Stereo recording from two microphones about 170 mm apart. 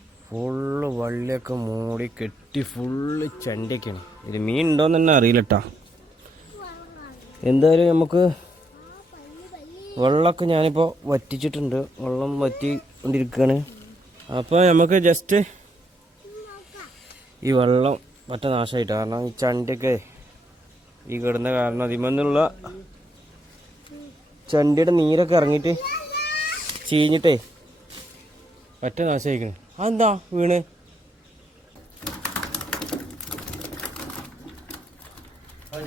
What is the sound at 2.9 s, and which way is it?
Speech, 15° left (ahead or behind).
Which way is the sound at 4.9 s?
45° right (ahead or behind).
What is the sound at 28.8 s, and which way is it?
A man's voice, 45° right (ahead or behind).